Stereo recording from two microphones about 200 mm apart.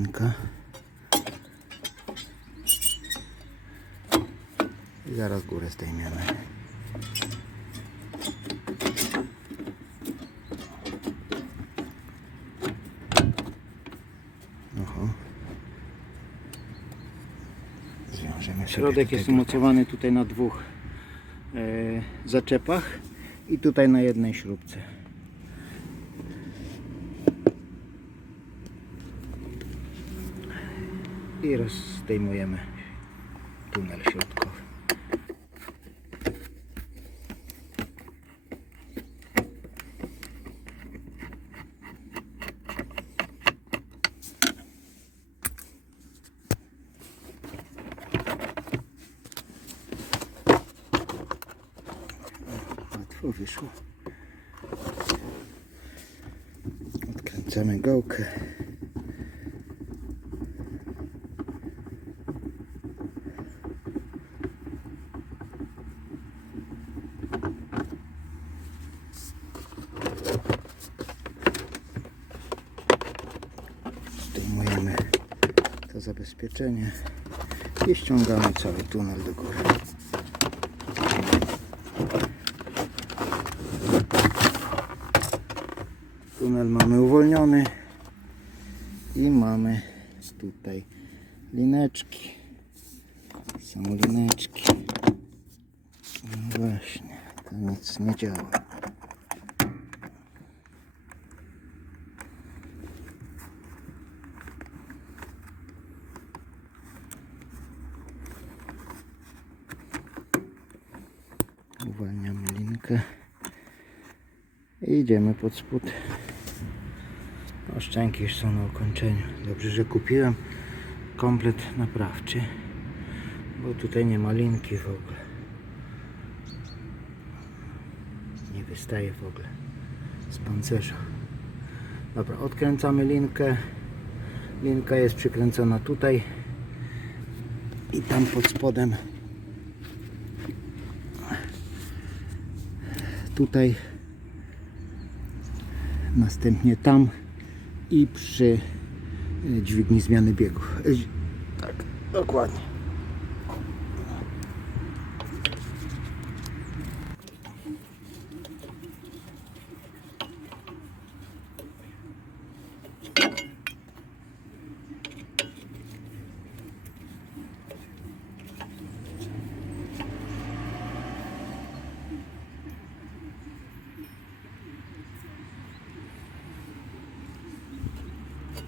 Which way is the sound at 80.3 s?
Centre (ahead or behind).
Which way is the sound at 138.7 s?
15° right (ahead or behind).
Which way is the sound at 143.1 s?
Centre (ahead or behind).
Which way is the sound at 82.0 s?
20° right (ahead or behind).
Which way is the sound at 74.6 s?
15° right (ahead or behind).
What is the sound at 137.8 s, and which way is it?
Speech, 20° right (ahead or behind).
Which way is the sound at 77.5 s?
15° right (ahead or behind).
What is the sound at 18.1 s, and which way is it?
Vehicle, 20° right (ahead or behind).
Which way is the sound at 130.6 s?
15° right (ahead or behind).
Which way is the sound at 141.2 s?
10° right (ahead or behind).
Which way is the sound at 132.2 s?
15° right (ahead or behind).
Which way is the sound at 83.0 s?
15° right (ahead or behind).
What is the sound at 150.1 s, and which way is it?
Speech, 20° right (ahead or behind).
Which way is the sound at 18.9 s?
5° right (ahead or behind).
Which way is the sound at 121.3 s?
10° right (ahead or behind).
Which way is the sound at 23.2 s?
15° right (ahead or behind).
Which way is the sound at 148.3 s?
20° right (ahead or behind).